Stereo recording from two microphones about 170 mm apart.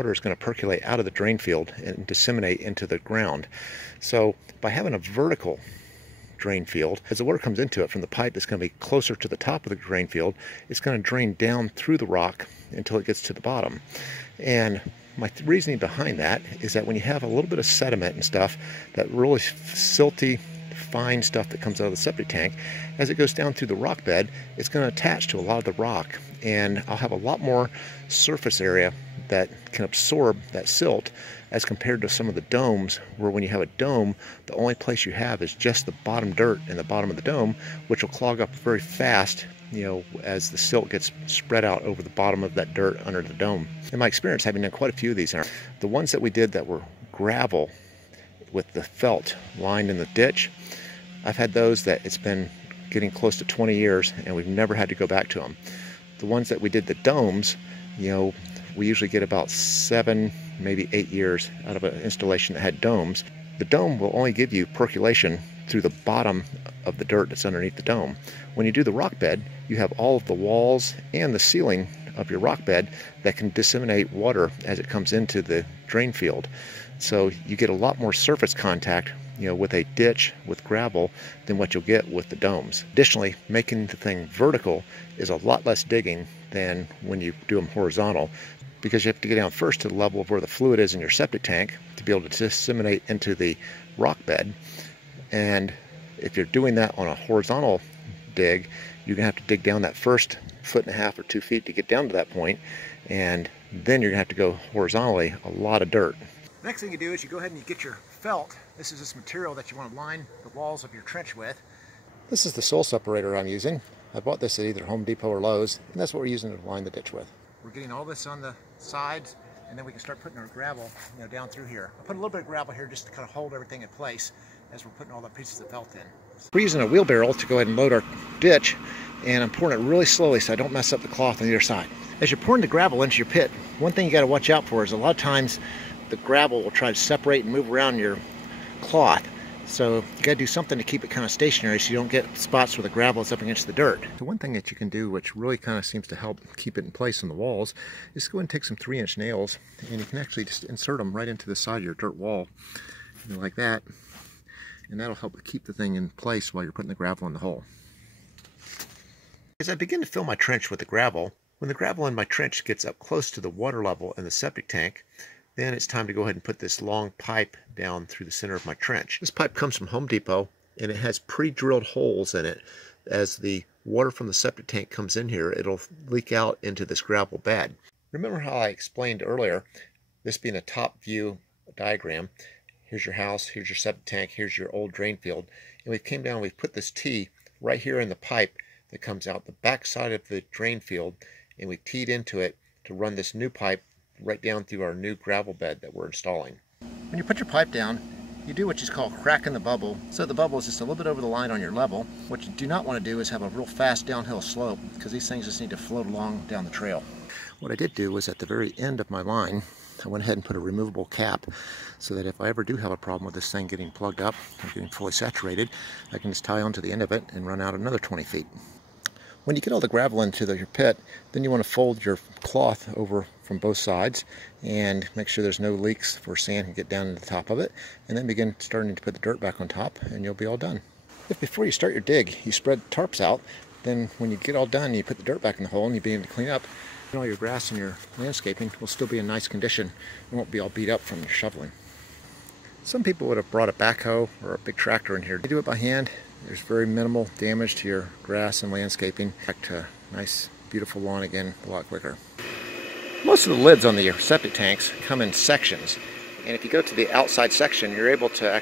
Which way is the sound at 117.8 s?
5° left (ahead or behind).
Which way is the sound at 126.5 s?
5° left (ahead or behind).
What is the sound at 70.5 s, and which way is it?
Speech, 20° left (ahead or behind).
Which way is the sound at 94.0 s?
15° left (ahead or behind).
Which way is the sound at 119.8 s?
15° left (ahead or behind).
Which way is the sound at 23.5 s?
15° left (ahead or behind).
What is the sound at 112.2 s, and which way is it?
Speech, 25° right (ahead or behind).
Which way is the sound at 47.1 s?
10° left (ahead or behind).